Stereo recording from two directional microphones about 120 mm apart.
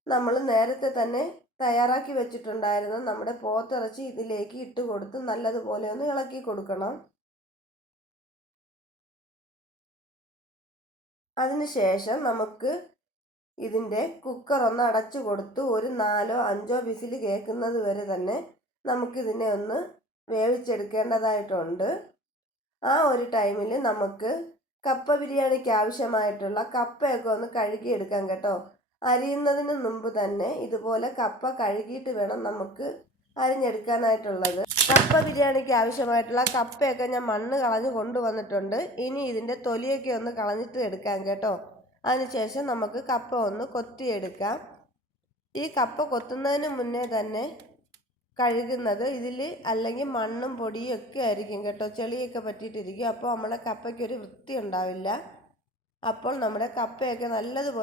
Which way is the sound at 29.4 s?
35° left (ahead or behind).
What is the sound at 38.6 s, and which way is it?
A woman's voice, 30° left (ahead or behind).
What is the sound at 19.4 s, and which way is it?
A woman's voice, 35° left (ahead or behind).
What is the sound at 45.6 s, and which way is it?
A woman's voice, 35° left (ahead or behind).